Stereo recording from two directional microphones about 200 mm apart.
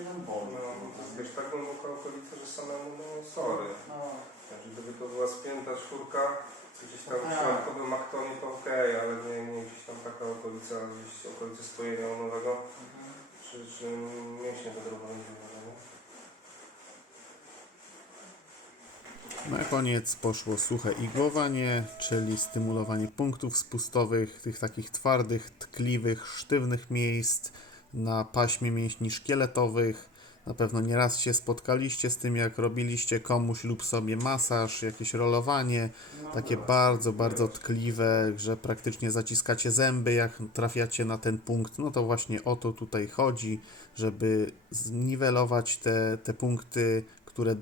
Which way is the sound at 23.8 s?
20° left (ahead or behind).